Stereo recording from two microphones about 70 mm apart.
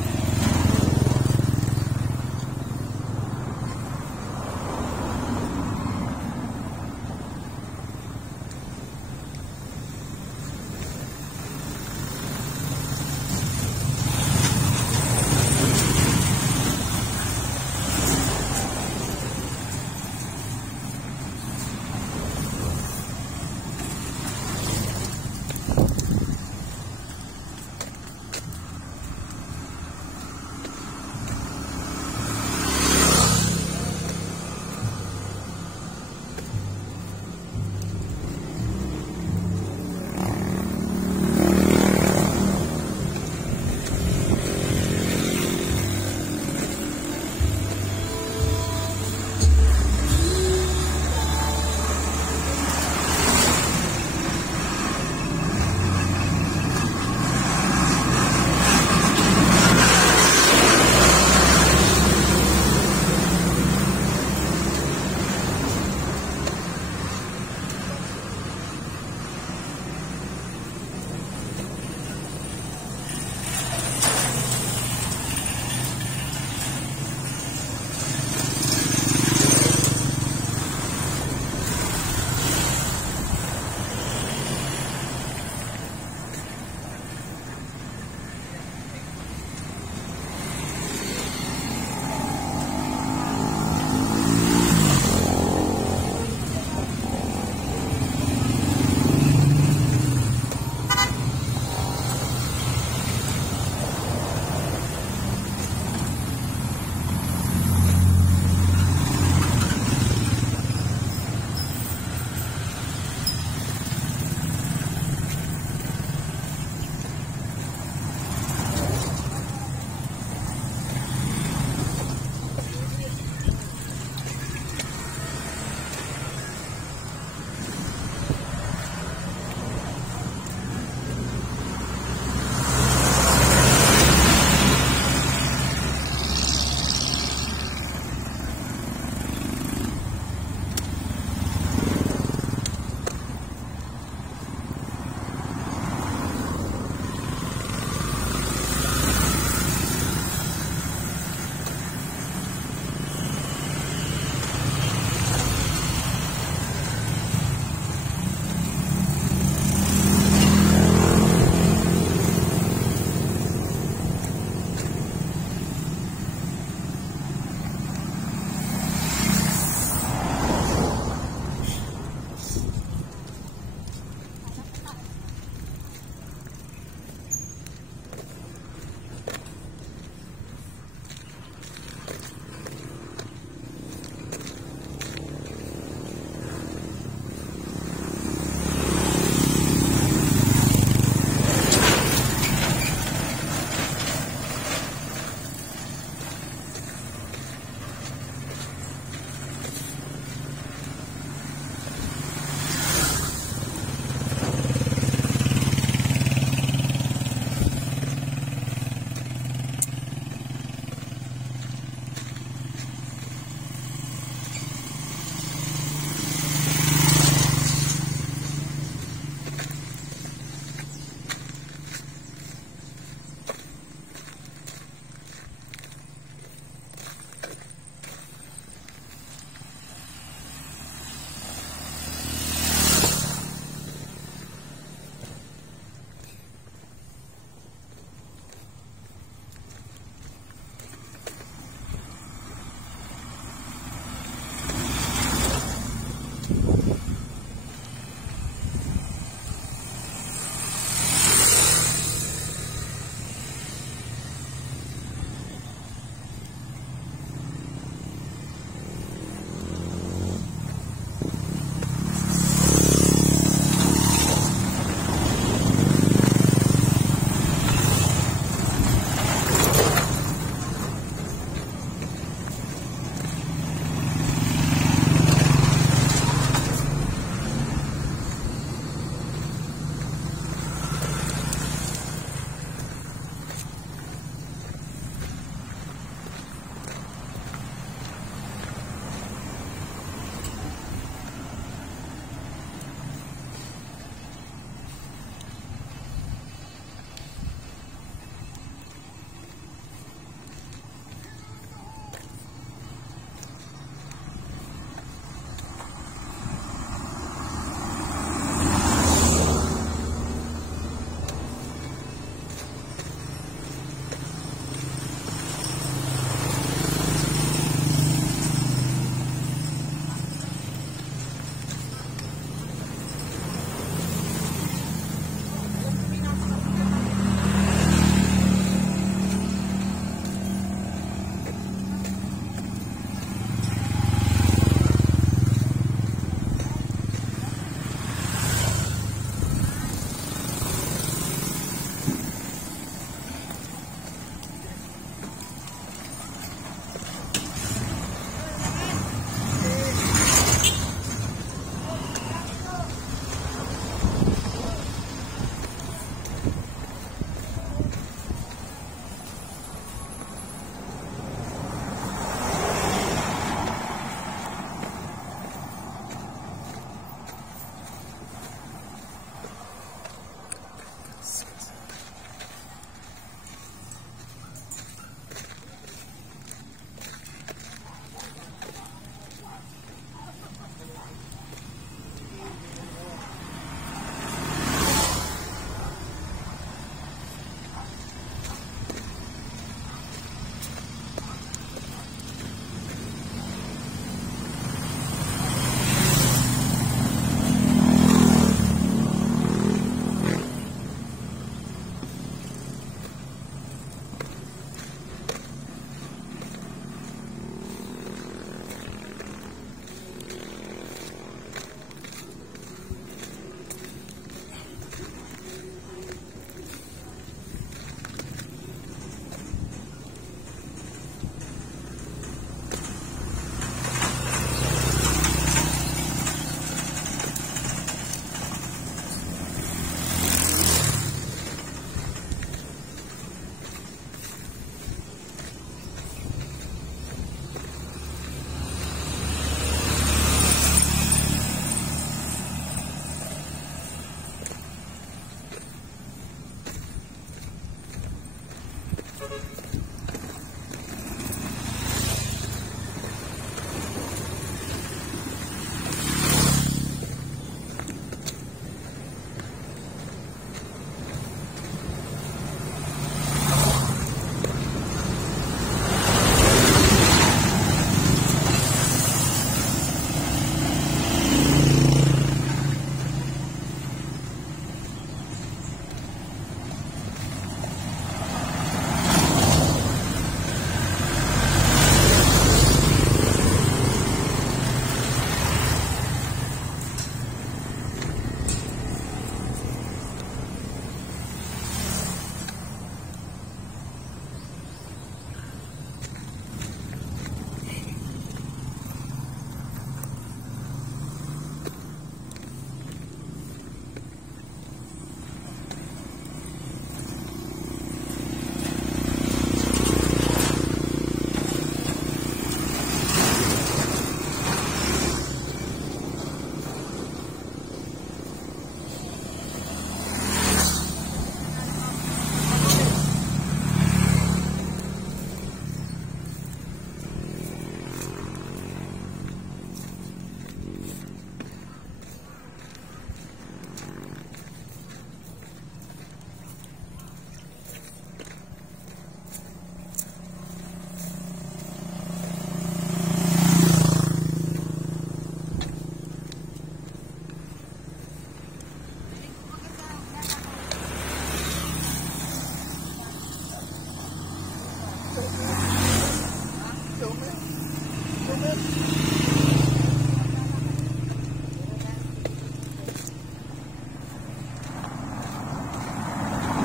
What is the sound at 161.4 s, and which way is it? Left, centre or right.
Vehicle, right.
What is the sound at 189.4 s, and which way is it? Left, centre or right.
Vehicle, centre.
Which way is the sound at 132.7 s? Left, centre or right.
Right.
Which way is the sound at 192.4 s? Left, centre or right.
Centre.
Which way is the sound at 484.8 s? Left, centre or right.
Left.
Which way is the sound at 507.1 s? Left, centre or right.
Left.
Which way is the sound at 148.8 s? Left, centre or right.
Right.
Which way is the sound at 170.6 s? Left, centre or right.
Right.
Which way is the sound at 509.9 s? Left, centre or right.
Right.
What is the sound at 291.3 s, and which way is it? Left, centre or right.
Vehicle, centre.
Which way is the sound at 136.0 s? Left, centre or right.
Left.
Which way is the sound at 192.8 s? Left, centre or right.
Centre.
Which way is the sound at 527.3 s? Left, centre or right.
Left.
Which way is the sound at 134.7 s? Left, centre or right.
Left.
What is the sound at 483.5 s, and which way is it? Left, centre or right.
Vehicle, right.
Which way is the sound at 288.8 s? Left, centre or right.
Right.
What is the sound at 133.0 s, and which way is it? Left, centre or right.
Vehicle, right.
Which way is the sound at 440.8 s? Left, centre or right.
Centre.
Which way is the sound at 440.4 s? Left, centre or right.
Right.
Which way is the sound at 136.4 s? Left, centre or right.
Left.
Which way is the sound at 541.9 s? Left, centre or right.
Centre.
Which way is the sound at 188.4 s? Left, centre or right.
Right.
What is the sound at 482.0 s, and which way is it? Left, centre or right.
Waves, right.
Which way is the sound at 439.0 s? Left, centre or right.
Right.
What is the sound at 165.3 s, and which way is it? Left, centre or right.
Vehicle, left.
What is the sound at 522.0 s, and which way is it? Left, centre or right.
Vehicle, left.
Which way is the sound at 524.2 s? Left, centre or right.
Right.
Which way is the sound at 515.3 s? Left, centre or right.
Right.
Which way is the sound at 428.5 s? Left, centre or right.
Left.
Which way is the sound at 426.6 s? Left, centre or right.
Left.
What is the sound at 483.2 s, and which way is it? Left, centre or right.
Purr, right.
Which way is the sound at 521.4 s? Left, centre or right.
Left.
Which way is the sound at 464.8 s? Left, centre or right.
Right.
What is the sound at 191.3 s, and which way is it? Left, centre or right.
Vehicle, right.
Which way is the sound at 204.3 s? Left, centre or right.
Right.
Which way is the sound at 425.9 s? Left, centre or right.
Left.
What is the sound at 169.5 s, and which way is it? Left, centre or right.
Vehicle, left.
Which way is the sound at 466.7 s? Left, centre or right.
Centre.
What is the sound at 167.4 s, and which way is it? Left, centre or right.
Vehicle, left.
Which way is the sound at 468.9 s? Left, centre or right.
Centre.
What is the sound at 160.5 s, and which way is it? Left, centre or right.
Vehicle, right.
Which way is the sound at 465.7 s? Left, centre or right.
Right.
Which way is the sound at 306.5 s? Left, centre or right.
Left.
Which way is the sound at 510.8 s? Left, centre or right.
Left.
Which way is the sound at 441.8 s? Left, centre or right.
Left.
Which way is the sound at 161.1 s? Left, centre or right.
Right.